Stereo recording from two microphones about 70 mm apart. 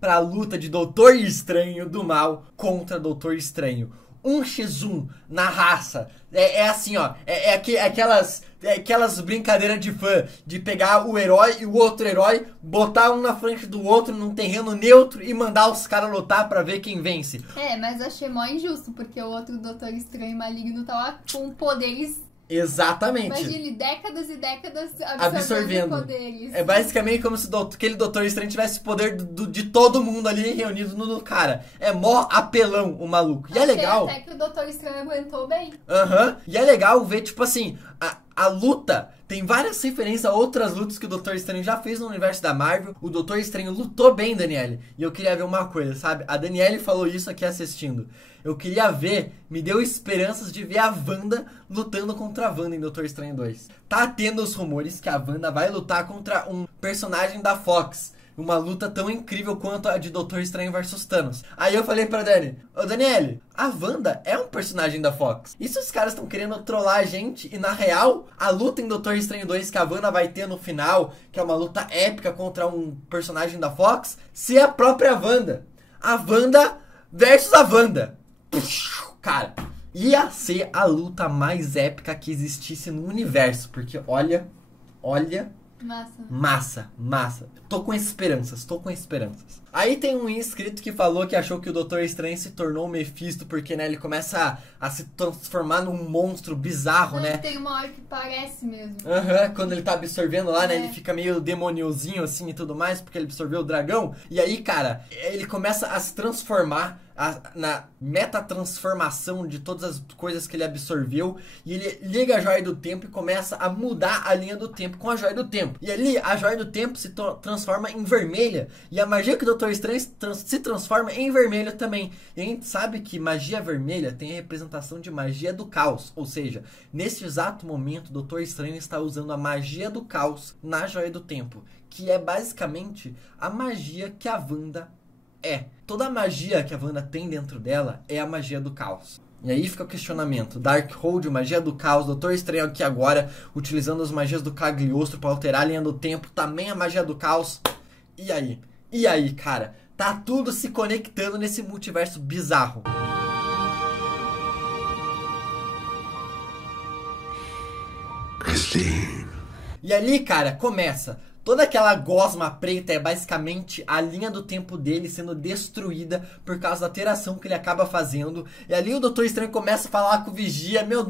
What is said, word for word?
para a luta de Doutor Estranho do Mal contra Doutor Estranho. um contra um na raça. É, é assim, ó. É, é, aqu é aquelas, é aquelas brincadeiras de fã. De pegar o herói e o outro herói, botar um na frente do outro num terreno neutro e mandar os caras lutar pra ver quem vence. É, mas achei mó injusto, porque o outro Doutor Estranho Maligno tá lá com poderes... Exatamente. Imagine décadas e décadas absorvendo, absorvendo. poderes. É basicamente como se doutor, aquele Doutor Estranho tivesse o poder do, do, de todo mundo ali reunido no, no cara. É mó apelão o maluco. E Achei é legal... até que o Doutor Estranho aguentou bem. Aham. Uhum. E é legal ver, tipo assim, a, a luta... Tem várias referências a outras lutas que o Doutor Estranho já fez no universo da Marvel. O Doutor Estranho lutou bem, Daniele. E eu queria ver uma coisa, sabe? A Daniele falou isso aqui assistindo. Eu queria ver, me deu esperanças de ver a Wanda lutando contra a Wanda em Doutor Estranho dois. Tá tendo os rumores que a Wanda vai lutar contra um personagem da Fox. Uma luta tão incrível quanto a de Doutor Estranho versus Thanos. Aí eu falei pra Dani, ô Daniele, a Wanda é um personagem da Fox. E se os caras estão querendo trollar a gente e na real, a luta em Doutor Estranho dois que a Wanda vai ter no final, que é uma luta épica contra um personagem da Fox, se é a própria Wanda. A Wanda versus a Wanda. Cara, ia ser a luta mais épica que existisse no universo. Porque olha, olha... Massa. Massa, massa. Tô com esperanças, tô com esperanças. Aí tem um inscrito que falou que achou que o Doutor Estranho se tornou o Mephisto porque, né, ele começa a, a se transformar num monstro bizarro, Não, né? Tem uma hora que parece mesmo. Aham, uhum, quando ele tá absorvendo lá, é. né, ele fica meio demoniozinho assim e tudo mais, porque ele absorveu o dragão. E aí, cara, ele começa a se transformar a, na metatransformação de todas as coisas que ele absorveu. E ele liga a Joia do Tempo e começa a mudar a linha do tempo com a Joia do Tempo. E ali, a Joia do Tempo se transforma em vermelha. E a magia que o Doutor Estranho se transforma em vermelho também. E a gente sabe que magia vermelha tem a representação de magia do caos. Ou seja, nesse exato momento, o Doutor Estranho está usando a magia do caos na Joia do Tempo. Que é basicamente a magia que a Wanda é. Toda a magia que a Wanda tem dentro dela é a magia do caos. E aí fica o questionamento. Darkhold, magia do caos. Doutor Estranho aqui agora, utilizando as magias do Cagliostro para alterar a linha do tempo. Também a magia do caos. E aí? E aí, cara? Tá tudo se conectando nesse multiverso bizarro. Christine. E ali, cara, começa... Toda aquela gosma preta é basicamente a linha do tempo dele sendo destruída por causa da alteração que ele acaba fazendo. E ali o Doutor Estranho começa a falar com o Vigia, meu Deus.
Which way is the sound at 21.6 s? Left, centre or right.
Left.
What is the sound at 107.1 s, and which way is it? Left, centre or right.
Speech, centre.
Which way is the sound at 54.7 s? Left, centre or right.
Centre.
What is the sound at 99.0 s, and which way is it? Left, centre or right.
Speech, centre.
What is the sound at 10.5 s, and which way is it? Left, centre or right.
A man's voice, centre.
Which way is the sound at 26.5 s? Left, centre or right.
Centre.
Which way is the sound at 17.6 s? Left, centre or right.
Left.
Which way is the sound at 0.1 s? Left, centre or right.
Centre.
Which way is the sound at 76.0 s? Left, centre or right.
Centre.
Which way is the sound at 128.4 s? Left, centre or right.
Centre.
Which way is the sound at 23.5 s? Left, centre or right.
Left.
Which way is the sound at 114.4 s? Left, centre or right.
Centre.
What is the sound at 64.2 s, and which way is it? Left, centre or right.
Speech, centre.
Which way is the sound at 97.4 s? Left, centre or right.
Left.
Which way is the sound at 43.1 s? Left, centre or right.
Centre.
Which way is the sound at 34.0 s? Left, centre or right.
Left.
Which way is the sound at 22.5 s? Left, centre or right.
Centre.